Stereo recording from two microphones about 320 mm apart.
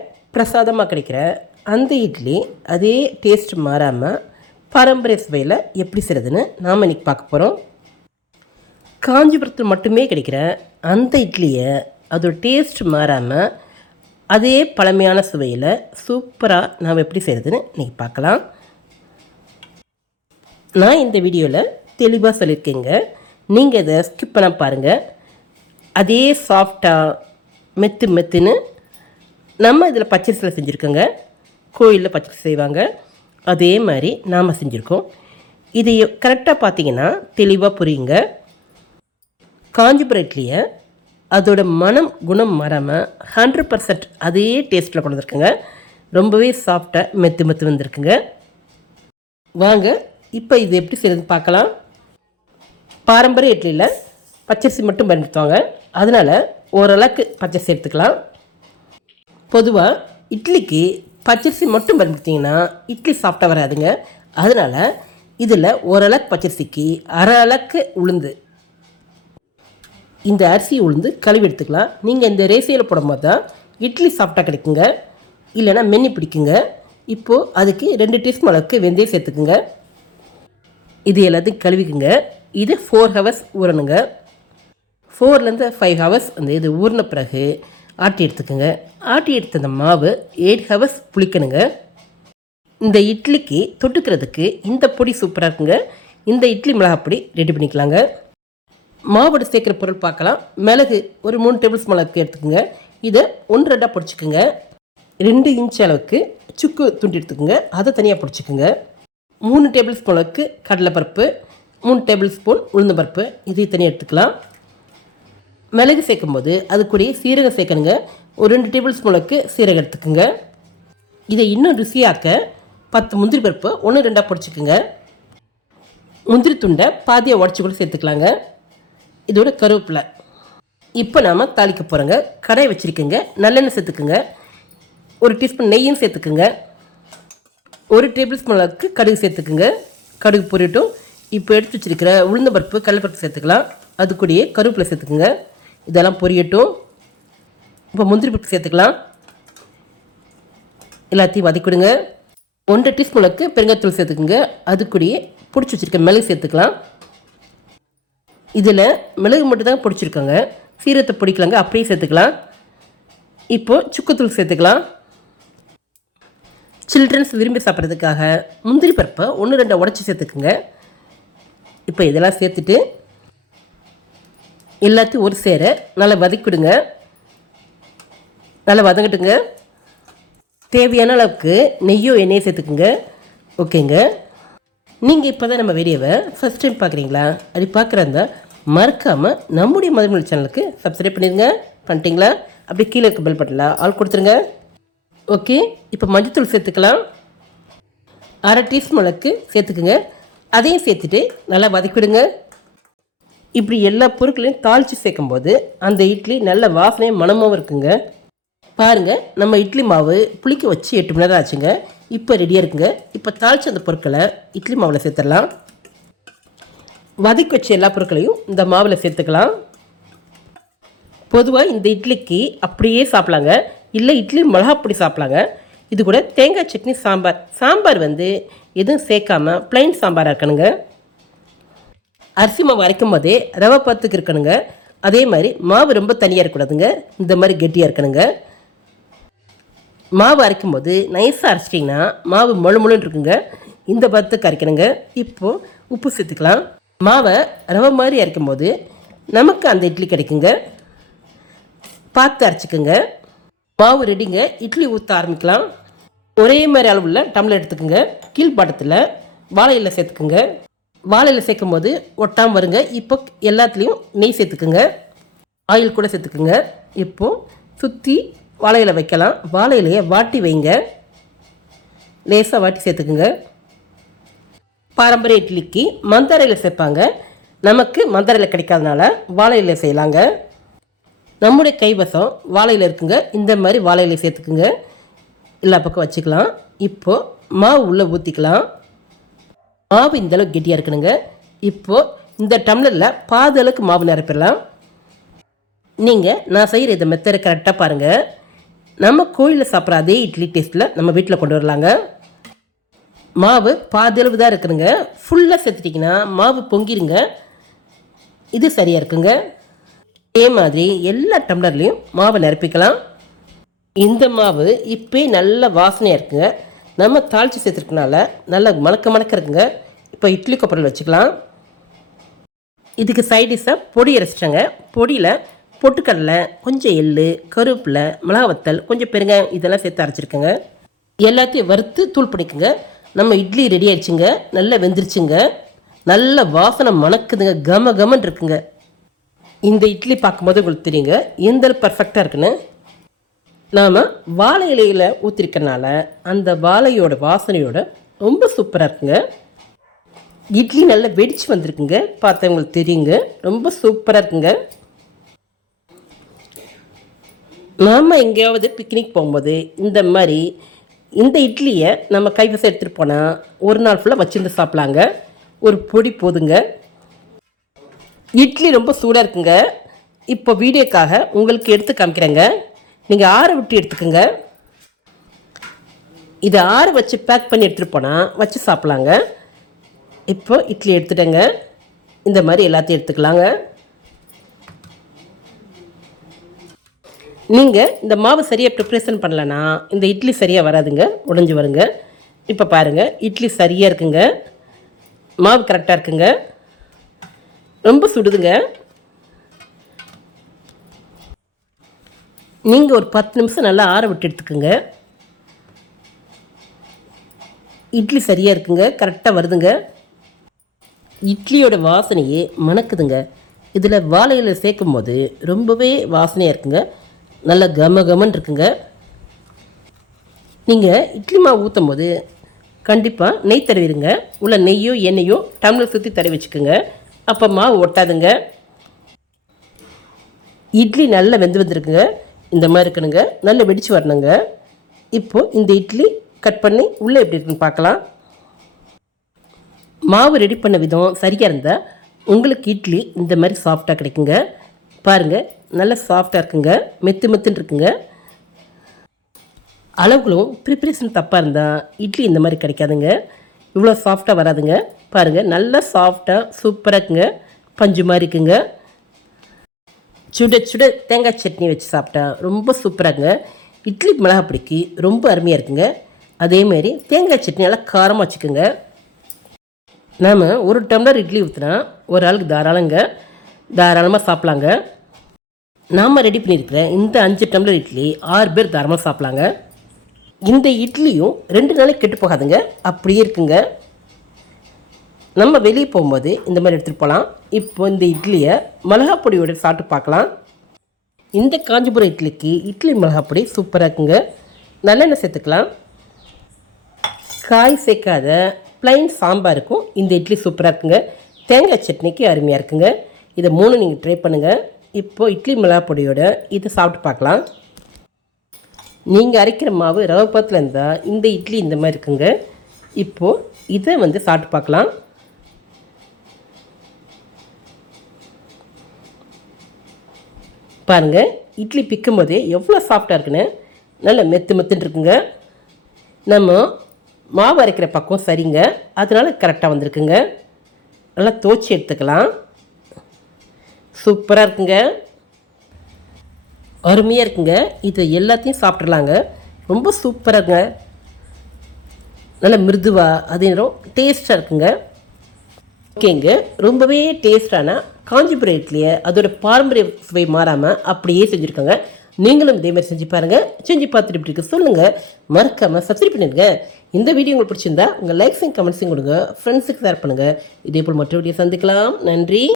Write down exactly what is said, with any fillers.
பிரசாதமாக கிடைக்கிற அந்த இட்லி அதே டேஸ்ட் மாறாமல் பாரம்பரிய சுவையில் எப்படி செய்கிறதுன்னு நாம் இன்றைக்கி பார்க்க போகிறோம். காஞ்சிபுரத்தில் மட்டுமே கிடைக்கிற அந்த இட்லியை அதோட டேஸ்ட் மாறாமல் அதே பழமையான சுவையில் சூப்பராக நாம் எப்படி செய்கிறதுன்னு இன்றைக்கி பார்க்கலாம். நான் இந்த வீடியோவில் தெளிவாக சொல்லியிருக்கேங்க, நீங்கள் இதை ஸ்கிப் பண்ண பாருங்கள். அதே சாஃப்டாக மெத்து மெத்துன்னு நம்ம இதில் பச்சரிசியில் செஞ்சுருக்கோங்க. கோயிலில் பச்சரிசி செய்வாங்க, அதே மாதிரி நாம் செஞ்சுருக்கோம். இது கரெக்டாக பார்த்தீங்கன்னா தெளிவாக புரியுங்க. காஞ்சிபுரம் இட்லியை அதோட மனம் குணம் மாறாமல் ஹண்ட்ரட் பர்சன்ட் அதே டேஸ்ட்டில் கொண்டு வந்துருக்குங்க. ரொம்பவே சாஃப்டாக மெத்து மெத்து வந்துருக்குங்க. வாங்க இப்போ இது எப்படி செய்யறதுன்னு பார்க்கலாம். பாரம்பரிய இட்லியில் பச்சரிசி மட்டும் பயன்படுத்துவாங்க, அதனால் ஓரளவுக்கு பச்சரிசி எடுத்துக்கலாம். பொதுவாக இட்லிக்கு பச்சரிசி மட்டும் பயன்படுத்திங்கன்னா இட்லி சாஃப்டாக வராதுங்க. அதனால் இதில் ஓரளவுக்கு பச்சரிசிக்கு அரை அளவுக்கு உளுந்து, இந்த அரிசி உளுந்து கழுவி எடுத்துக்கலாம். நீங்கள் இந்த ரேசியில் போடும்போது தான் இட்லி சாஃப்டாக கிடைக்குங்க, இல்லைன்னா மென்னி பிடிக்குங்க. இப்போது அதுக்கு ரெண்டு டீஸ்பூன் அளவுக்கு வெந்தயம் சேர்த்துக்குங்க. இது எல்லாத்தையும் கழுவிக்குங்க. இது ஃபோர் ஹவர்ஸ் ஊறணுங்க. ஃபோர்லேருந்து ஃபைவ் ஹவர்ஸ் அந்த இது ஊறின பிறகு ஆட்டி எடுத்துக்கோங்க. ஆட்டி எடுத்த அந்த மாவு எயிட் ஹவர்ஸ் புளிக்கணுங்க. இந்த இட்லிக்கு தொட்டுக்கிறதுக்கு இந்த பொடி சூப்பராக இருக்குங்க. இந்த இட்லி மிளகாப்பொடி ரெடி பண்ணிக்கலாங்க. மாவோட சேர்க்குற பொருள் பார்க்கலாம். மிளகு ஒரு மூணு டேபிள் ஸ்பூன் அளவுக்கு எடுத்துக்கோங்க. இதை ஒன்று ரெண்டாக பொடிச்சிக்கோங்க. ரெண்டு இன்ச் அளவுக்கு சுக்கு துண்டி எடுத்துக்கோங்க, அதை தனியாக பொடிச்சிக்கோங்க. மூணு டேபிள் ஸ்பூன் அளவுக்கு கடலைப்பருப்பு, மூணு டேபிள் ஸ்பூன் உளுந்து பருப்பு, இதையும் தனியாக எடுத்துக்கலாம். மிளகு சேர்க்கும் போது அது கூட சீரகம் சேர்க்கணுங்க. ஒரு ரெண்டு டேபிள் ஸ்பூன் அளவுக்கு சீரகம் எடுத்துக்கோங்க. இதை இன்னும் ருசியாக்க பத்து முந்திரி பருப்பு ஒன்று ரெண்டாக பொடிச்சிக்கோங்க. முந்திரி துண்டை பாதியை உடச்சி கூட சேர்த்துக்கலாங்க. இதோட கருவேப்பிலை. இப்போ நாம் தாளிக்க போகிறோங்க. கடாய் வச்சுருக்கோங்க. நல்லெண்ணெய் சேர்த்துக்குங்க. ஒரு டீஸ்பூன் நெய்யும் சேர்த்துக்குங்க. ஒரு டேபிள் ஸ்பூன் அளவுக்கு கடுகு சேர்த்துக்குங்க. கடுகு பொரியட்டும். இப்போ எடுத்து வச்சுருக்கிற உளுந்த பருப்பு கடலைப்பருப்பு சேர்த்துக்கலாம். அது கூடயே கருவேப்பிலை சேர்த்துக்குங்க. இதெல்லாம் பொரியட்டும். இப்போ முந்திரி பருப்பு சேர்த்துக்கலாம். எல்லாத்தையும் வதக்கிவிடுங்க. ஒன்றரை டீஸ்பூன் அளவுக்கு பெருங்காயத்தூள் சேர்த்துக்குங்க. அது கூடயே பிடிச்சி வச்சுருக்க மிளகு சேர்த்துக்கலாம். இதில் மிளகு மட்டும் தான் பிடிச்சிருக்காங்க, சீரகத்தை பிடிக்கலாங்க, அப்படியே சேர்த்துக்கலாம். இப்போது சுக்குத்தூள் சேர்த்துக்கலாம். சில்ட்ரன்ஸ் விரும்பி சாப்பிட்றதுக்காக முந்திரி பருப்பை ஒன்று ரெண்டை உடச்சி சேர்த்துக்குங்க. இப்போ இதெல்லாம் சேர்த்துட்டு எல்லாத்தையும் ஒரு சேர நல்லா வதக்கிவிடுங்க. நல்லா வதங்கட்டுங்க. தேவையான அளவுக்கு நெய்யோ எண்ணெயை சேர்த்துக்குங்க. ஓகேங்க. நீங்கள் இப்போ தான் நம்ம வீடியோவை ஃபஸ்ட் டைம் பார்க்குறீங்களா? அப்படி பார்க்குறாந்தா மறக்காமல் நம்முடைய மதுரை சேனலுக்கு சப்ஸ்கிரைப் பண்ணிடுங்க. பண்ணிட்டீங்களா? அப்படி கீழே இருக்க பெல் பட்டனில் ஆள் கொடுத்துருங்க. ஓகே. இப்போ மஞ்சத்தூள் சேர்த்துக்கலாம். அரை டீஸ்பூன் அளவுக்கு சேர்த்துக்குங்க. அதையும் சேர்த்துட்டு நல்லா வதக்கிவிடுங்க. இப்படி எல்லா பொருட்களையும் தாளித்து சேர்க்கும்போது அந்த இட்லி நல்ல வாசனையும் மனமாகவும் இருக்குங்க. பாருங்கள், நம்ம இட்லி மாவு புளிக்க வச்சு எட்டு மணி நேரம் ஆச்சுங்க. இப்போ ரெடியாக இருக்குங்க. இப்போ தாளித்து அந்த பொருட்களை இட்லி மாவில் சேர்த்துடலாம். வதக்கி வச்ச எல்லா பொருட்களையும் இந்த மாவில் சேர்த்துக்கலாம். பொதுவாக இந்த இட்லிக்கு அப்படியே சாப்பிட்லாங்க, இல்லை இட்லி மிளகாப்பொடி சாப்பிட்லாங்க. இது கூட தேங்காய் சட்னி, சாம்பார். சாம்பார் வந்து எதுவும் சேர்க்காம ப்ளைன் சாம்பாராக இருக்கணுங்க. அரிசி மாவு அரைக்கும் போதே ரவை பத்துக்கு இருக்கணுங்க. அதே மாதிரி மாவு ரொம்ப தனியாக இருக்கக்கூடாதுங்க, இந்த மாதிரி கெட்டியாக இருக்கணுங்க. மாவு அரைக்கும் போது நைஸாக அரைச்சிட்டிங்கன்னா மாவு முழு முழுன்னு இருக்குங்க. இந்த பத்துக்கு அரைக்கணுங்க. இப்போது உப்பு சேர்த்துக்கலாம். மாவை ரவை மாதிரி அரைக்கும் போது நமக்கு அந்த இட்லி கிடைக்குங்க. பார்த்து அரைச்சிக்கோங்க. மாவு ரெடிங்க. இட்லி ஊற்ற ஆரம்பிக்கலாம். ஒரே மாதிரி அளவில் டம்ளர் எடுத்துக்கோங்க. கீழ்பாட்டத்தில் வாழை இலை சேர்த்துக்குங்க. வாழை இலை சேர்க்கும் போது ஒட்டாமல் வருங்க. இப்போ எல்லாத்துலேயும் நெய் சேர்த்துக்குங்க. ஆயில் கூட சேர்த்துக்குங்க. இப்போது சுற்றி வாழை இலை வைக்கலாம். வாழை இலையை வாட்டி வைங்க. லேசாக வாட்டி சேர்த்துக்குங்க. பாரம்பரிய இட்லிக்கு மந்தார இலை சேர்ப்பாங்க. நமக்கு மந்தார இலை கிடைக்காதனால வாழை இலை செய்யலாங்க. நம்முடைய கைவசம் வாழை இலை இருக்குங்க. இந்த மாதிரி வாழை இலை சேர்த்துக்குங்க. எல்லா பக்கம் வச்சுக்கலாம். இப்போது மாவு உள்ளே ஊற்றிக்கலாம். மாவு இந்தளவுக்கு கெட்டியாக இருக்கணுங்க. இப்போது இந்த டம்ளரில் பாதி அளவுக்கு மாவு நிரப்பிடலாம். நீங்கள் நான் செய்கிற இந்த மெத்தடை கரெக்டாக பாருங்கள். நம்ம கோயிலில் சாப்பிட்ற அதே இட்லி டேஸ்ட்டில் நம்ம வீட்டில் கொண்டு வரலாங்க. மாவு பாதி அளவு தான் இருக்குதுங்க. ஃபுல்லாக சேர்த்துட்டிங்கன்னா மாவு பொங்கிடுங்க. இது சரியாக இருக்குங்க. இதே மாதிரி எல்லா டம்ளர்லேயும் மாவை நிரப்பிக்கலாம். இந்த மாவு இப்போ நல்ல வாசனையாக இருக்குங்க. நம்ம தாளித்து சேர்த்துருக்கனால நல்லா மணக்க மணக்க இருக்குங்க. இப்போ இட்லி கொப்பரையில் வச்சுக்கலாம். இதுக்கு சைடிஷாக பொடி அரைச்சிட்டாங்க. பொடியில் பொட்டுக்கடலை, கொஞ்சம் எள், கருவேப்பிலை, மிளகாவத்தல், கொஞ்சம் பெருங்காயம் இதெல்லாம் சேர்த்து அரைச்சிருக்கேங்க. எல்லாத்தையும் வறுத்து தூள் பண்ணிக்கோங்க. நம்ம இட்லி ரெடி ஆயிடுச்சுங்க. நல்லா வெந்துருச்சுங்க. நல்ல வாசனை மணக்குதுங்க. கம கமன் இருக்குங்க. இந்த இட்லி பார்க்கும்போது உங்களுக்கு தெரியுங்க எந்த பர்ஃபெக்டாக இருக்குன்னு. நாம் வாழை இலையில் ஊற்றிருக்கனால அந்த வாழையோட வாசனையோட ரொம்ப சூப்பராக இருக்குங்க. இட்லி நல்லா வெடிச்சு வந்திருக்குங்க. பார்த்தவங்களுக்கு தெரியுங்க. ரொம்ப சூப்பராக இருக்குங்க. நாம் எங்கேயாவது பிக்னிக் போகும்போது இந்த மாதிரி இந்த இட்லியை நம்ம கைவசம் எடுத்துகிட்டு போனால் ஒரு நாள் ஃபுல்லாக வச்சுருந்து சாப்பிட்லாங்க. ஒரு பொடி போதுங்க. இட்லி ரொம்ப சூடாக இருக்குங்க. இப்போ வீடியோக்காக உங்களுக்கு எடுத்து காமிக்கிறேங்க. நீங்கள் ஆற விட்டு எடுத்துக்கோங்க. இதை ஆற வச்சு பேக் பண்ணி எடுத்துகிட்டு போனால் வச்சு சாப்பிட்லாங்க. இப்போ இட்லி எடுத்துட்டேங்க. இந்த மாதிரி எல்லாத்தையும் எடுத்துக்கலாங்க. நீங்கள் இந்த மாவு சரியாக ப்ரிப்ரேஷன் பண்ணலன்னா இந்த இட்லி சரியாக வராதுங்க. உடைஞ்சி வருங்க. இப்போ பாருங்கள் இட்லி சரியாக இருக்குங்க. மாவு கரெக்டாக இருக்குங்க. ரொம்ப சுடுதுங்க. நீங்கள் ஒரு பத்து நிமிஷம் நல்லா ஆற விட்டு எடுத்துக்கோங்க. இட்லி சரியாக இருக்குங்க. கரெக்டாக வருதுங்க. இட்லியோட வாசனையே மணக்குதுங்க. இதில் வாழையில் சேர்க்கும் போது ரொம்பவே வாசனையாக இருக்குங்க. நல்லா கம கமன் இருக்குங்க. நீங்கள் இட்லி மாவு ஊற்றும் போது கண்டிப்பாக நெய் தடவிடுங்க. உள்ள நெய்யோ எண்ணெயோ டம்ளர் சுற்றி தடவி வச்சுக்கோங்க. அப்போ மாவு ஒட்டாதுங்க. இட்லி நல்லா வெந்து வந்துருக்குங்க. இந்த மாதிரி இருக்கணுங்க. நல்லா வெடித்து வரணுங்க. இப்போது இந்த இட்லி கட் பண்ணி உள்ளே எப்படி இருக்குன்னு பார்க்கலாம். மாவு ரெடி பண்ண விதம் சரியாக இருந்தால் உங்களுக்கு இட்லி இந்த மாதிரி சாஃப்டாக கிடைக்குங்க. பாருங்கள் நல்லா சாஃப்டாக இருக்குங்க. மெத்து மெத்துன்னு இருக்குங்க. அளவுகளும் ப்ரிப்ரேஷன் தப்பாக இருந்தால் இட்லி இந்த மாதிரி கிடைக்காதுங்க. இவ்வளோ சாஃப்டாக வராதுங்க. பாருங்கள் நல்லா சாஃப்டாக சூப்பராக இருக்குங்க. பஞ்சு மாதிரி இருக்குங்க. சுட சுட தேங்காய் சட்னி வச்சு சாப்பிட்டா ரொம்ப சூப்பராகுங்க. இட்லி மிளகா பிடிக்கி ரொம்ப அருமையாக இருக்குங்க. அதேமாரி தேங்காய் சட்னி நல்லா காரமாக வச்சுக்கோங்க. நாம் ஒரு டம்ளர் இட்லி ஊற்றினா ஒரு ஆளுக்கு தாராளங்க தாராளமாக சாப்பிட்லாங்க. நாம் ரெடி பண்ணியிருக்கிற இந்த அஞ்சு டம்ளர் இட்லி ஆறு பேர் தாராளமாக சாப்பிட்லாங்க. இந்த இட்லியும் ரெண்டு நாளைக்கு கெட்டு போகாதுங்க. அப்படியே இருக்குங்க. நம்ம வெளியே போகும்போது இந்த மாதிரி எடுத்துகிட்டு போகலாம். இப்போ இந்த இட்லியை மிளகா பொடியோட சாப்பிட்டு பார்க்கலாம். இந்த காஞ்சிபுரம் இட்லிக்கு இட்லி மிளகா பொடி சூப்பராக இருக்குங்க. நல்லெண்ணெய் சேர்த்துக்கலாம். காய் சேர்க்காத ப்ளைன் சாம்பாருக்கும் இந்த இட்லி சூப்பராக இருக்குங்க. தேங்காய் சட்னிக்கு அருமையாக இருக்குங்க. இதை மூணு நீங்கள் ட்ரை பண்ணுங்கள். இப்போது இட்லி மிளகா பொடியோட இதை சாப்பிட்டு பார்க்கலாம். நீங்கள் அரைக்கிற மாவு ரவை பத்தில் இருந்தால் இந்த இட்லி இந்த மாதிரி இருக்குங்க. இப்போது இதை வந்து சாப்பிட்டு பார்க்கலாம். பாருங்கள் இட்லி பிக்கும் போதே எவ்வளோ சாஃப்டாக இருக்குன்னு. நல்ல மெத்து மெத்துன்னு இருக்குங்க. நம்ம மாவு அரைக்கிற பக்கம் சரிங்க. அதனால் கரெக்டாக வந்திருக்குங்க. நல்லா தோச்சி எடுத்துக்கலாம். சூப்பராக இருக்குங்க. அருமையாக இருக்குங்க. இது எல்லாத்தையும் சாப்பிட்றலாங்க. ரொம்ப சூப்பராக நல்ல மிருதுவாக அதே நேரம் டேஸ்ட்டாக இருக்குங்க. ஓகேங்க. ரொம்பவே டேஸ்டான காஞ்சிபுரம் இட்லியை அதோட பாரம்பரிய சுவை மாறாமல் அப்படியே செஞ்சுருக்காங்க. நீங்களும் இதே மாதிரி செஞ்சு பாருங்கள். செஞ்சு பார்த்துட்டு இப்படி இருக்க சொல்லுங்கள். மறக்காமல் சப்ஸ்கிரைப் பண்ணிடுங்க. இந்த வீடியோ உங்களுக்கு பிடிச்சிருந்தா உங்கள் லைக்ஸையும் கமெண்ட்ஸையும் கொடுங்க. ஃப்ரெண்ட்ஸுக்கு ஷேர் பண்ணுங்கள். இதே போல் மற்ற வீடியோ சந்திக்கலாம். நன்றி.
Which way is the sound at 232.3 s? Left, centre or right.
Centre.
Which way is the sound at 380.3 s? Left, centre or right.
Centre.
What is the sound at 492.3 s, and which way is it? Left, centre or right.
Speech, centre.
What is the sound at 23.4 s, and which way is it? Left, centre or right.
Speech, centre.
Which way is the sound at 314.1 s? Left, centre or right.
Centre.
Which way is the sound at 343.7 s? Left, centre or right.
Centre.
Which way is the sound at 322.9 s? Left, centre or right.
Centre.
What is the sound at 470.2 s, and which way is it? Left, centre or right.
Speech, centre.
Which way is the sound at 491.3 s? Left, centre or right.
Centre.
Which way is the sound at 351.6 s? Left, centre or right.
Centre.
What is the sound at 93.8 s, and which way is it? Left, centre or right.
Speech, centre.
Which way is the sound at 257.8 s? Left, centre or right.
Centre.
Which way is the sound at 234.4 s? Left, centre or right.
Centre.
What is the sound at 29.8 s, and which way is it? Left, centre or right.
Speech, centre.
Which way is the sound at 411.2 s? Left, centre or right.
Centre.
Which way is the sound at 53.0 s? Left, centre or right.
Centre.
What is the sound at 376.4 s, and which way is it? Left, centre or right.
A woman's voice, centre.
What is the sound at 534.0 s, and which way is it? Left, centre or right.
A woman's voice, centre.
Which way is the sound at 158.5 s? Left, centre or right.
Centre.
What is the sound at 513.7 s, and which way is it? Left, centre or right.
Speech, centre.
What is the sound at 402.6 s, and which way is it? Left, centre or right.
A woman's voice, centre.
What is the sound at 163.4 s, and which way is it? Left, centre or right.
A woman's voice, centre.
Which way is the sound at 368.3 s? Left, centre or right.
Centre.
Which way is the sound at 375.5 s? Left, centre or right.
Centre.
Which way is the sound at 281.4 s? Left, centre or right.
Centre.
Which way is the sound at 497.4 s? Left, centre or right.
Centre.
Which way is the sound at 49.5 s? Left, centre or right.
Centre.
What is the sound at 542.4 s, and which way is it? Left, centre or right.
A woman's voice, centre.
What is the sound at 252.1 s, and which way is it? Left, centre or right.
Speech, centre.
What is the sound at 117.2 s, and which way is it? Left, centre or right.
A woman's voice, centre.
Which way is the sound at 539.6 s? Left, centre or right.
Centre.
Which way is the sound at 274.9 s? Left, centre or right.
Centre.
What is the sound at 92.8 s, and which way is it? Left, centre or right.
A woman's voice, centre.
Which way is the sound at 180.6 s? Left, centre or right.
Centre.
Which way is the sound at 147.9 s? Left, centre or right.
Centre.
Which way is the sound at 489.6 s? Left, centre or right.
Left.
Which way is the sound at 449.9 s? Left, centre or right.
Centre.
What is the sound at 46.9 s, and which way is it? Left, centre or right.
A woman's voice, centre.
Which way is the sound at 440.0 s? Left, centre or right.
Centre.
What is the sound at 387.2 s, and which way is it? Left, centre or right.
Speech, centre.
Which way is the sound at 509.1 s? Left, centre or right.
Centre.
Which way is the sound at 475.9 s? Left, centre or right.
Centre.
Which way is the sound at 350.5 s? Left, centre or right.
Centre.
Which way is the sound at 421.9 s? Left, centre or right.
Centre.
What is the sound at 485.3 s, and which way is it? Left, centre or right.
A man's voice, centre.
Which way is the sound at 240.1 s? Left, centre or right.
Centre.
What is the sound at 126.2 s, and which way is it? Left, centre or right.
A woman's voice, centre.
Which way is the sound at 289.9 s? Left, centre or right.
Centre.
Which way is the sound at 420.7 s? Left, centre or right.
Centre.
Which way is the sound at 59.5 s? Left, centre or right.
Centre.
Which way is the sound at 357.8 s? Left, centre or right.
Centre.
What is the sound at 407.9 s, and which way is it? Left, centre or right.
Speech, centre.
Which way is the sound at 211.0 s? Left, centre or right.
Centre.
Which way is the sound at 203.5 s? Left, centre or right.
Centre.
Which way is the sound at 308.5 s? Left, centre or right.
Centre.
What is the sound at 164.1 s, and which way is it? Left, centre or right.
Speech, centre.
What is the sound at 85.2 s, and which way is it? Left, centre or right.
Speech, centre.